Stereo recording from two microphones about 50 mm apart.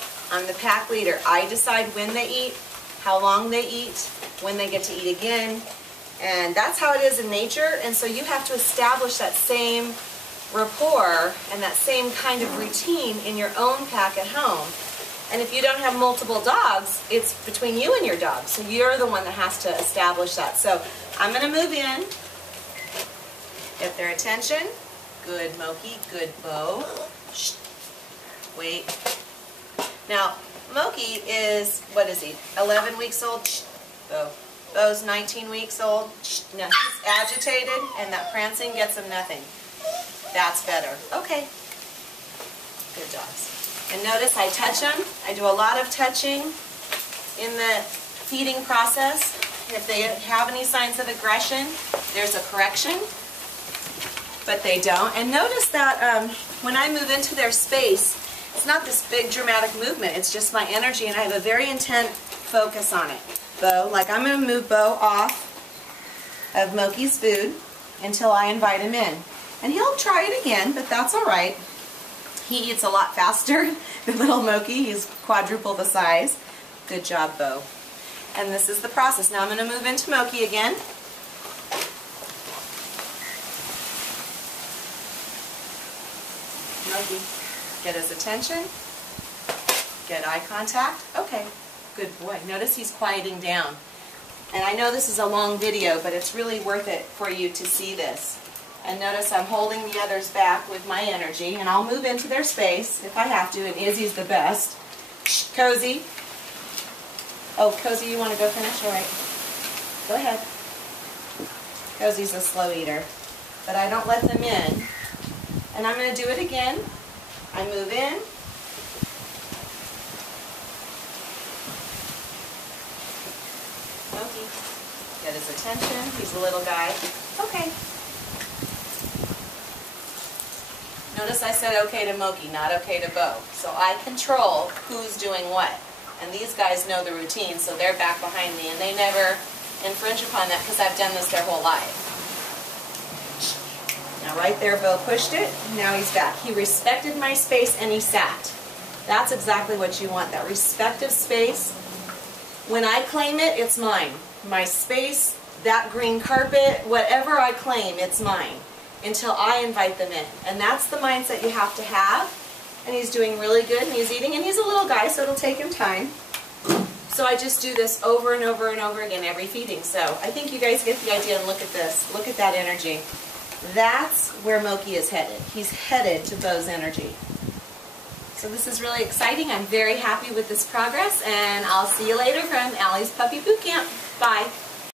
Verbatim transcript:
I'm the pack leader. I decide when they eat, how long they eat, when they get to eat again, and that's how it is in nature. And so you have to establish that same rapport and that same kind of routine in your own pack at home. And if you don't have multiple dogs, it's between you and your dog. So you're the one that has to establish that. So I'm going to move in, get their attention. Good, Moki. Good, Bo. Shh. Wait. Now, Moki is, what is he, eleven weeks old? Shh. Bo. Bo's nineteen weeks old. Shh. Now, he's agitated, and that prancing gets him nothing. That's better. Okay. Good dogs. And notice I touch them. I do a lot of touching in the feeding process. If they have any signs of aggression, there's a correction, but they don't. And notice that um, when I move into their space, it's not this big dramatic movement. It's just my energy, and I have a very intent focus on it. Bo, like I'm going to move Bo off of Moki's food until I invite him in. And he'll try it again, but that's all right. He eats a lot faster than little Moki. He's quadruple the size. Good job, Bo. And this is the process. Now I'm going to move into Moki again. Moki, get his attention. Get eye contact. Okay, good boy. Notice he's quieting down. And I know this is a long video, but it's really worth it for you to see this. And notice I'm holding the others back with my energy, and I'll move into their space if I have to, and Izzy's the best. Shh, Cozy. Oh, Cozy, you want to go finish? All right. Go ahead. Cozy's a slow eater, but I don't let them in. And I'm going to do it again. I move in. Moki. Get his attention. He's a little guy. Okay. Notice I said okay to Moki, not okay to Bo. So I control who's doing what. And these guys know the routine, so they're back behind me, and they never infringe upon that because I've done this their whole life. Now right there, Bo pushed it. Now he's back. He respected my space and he sat. That's exactly what you want, that respect of space. When I claim it, it's mine. My space, that green carpet, whatever I claim, it's mine, until I invite them in. And that's the mindset you have to have. And he's doing really good, and he's eating, and he's a little guy, so it'll take him time. So I just do this over and over and over again every feeding. So I think you guys get the idea, and look at this. Look at that energy. That's where Moki is headed. He's headed to Bo's energy. So this is really exciting. I'm very happy with this progress, and I'll see you later from Allie's Puppy Boot Camp. Bye.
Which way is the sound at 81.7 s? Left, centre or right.
Centre.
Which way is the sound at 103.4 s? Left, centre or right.
Right.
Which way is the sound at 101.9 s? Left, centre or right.
Right.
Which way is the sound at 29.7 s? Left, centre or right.
Centre.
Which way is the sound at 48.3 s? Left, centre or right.
Centre.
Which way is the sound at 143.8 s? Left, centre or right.
Centre.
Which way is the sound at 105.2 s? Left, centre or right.
Centre.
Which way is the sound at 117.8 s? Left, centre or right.
Centre.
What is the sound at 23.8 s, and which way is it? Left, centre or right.
A woman's voice, centre.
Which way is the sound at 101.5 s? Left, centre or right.
Centre.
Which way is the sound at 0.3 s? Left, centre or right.
Centre.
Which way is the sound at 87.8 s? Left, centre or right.
Centre.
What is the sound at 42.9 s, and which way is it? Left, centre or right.
A woman's voice, centre.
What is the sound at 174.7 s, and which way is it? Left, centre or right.
A woman's voice, centre.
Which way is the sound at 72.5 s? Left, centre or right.
Centre.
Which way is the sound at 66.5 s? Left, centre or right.
Centre.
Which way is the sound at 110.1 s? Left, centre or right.
Right.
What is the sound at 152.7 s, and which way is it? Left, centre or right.
A woman's voice, centre.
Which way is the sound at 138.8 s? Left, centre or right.
Centre.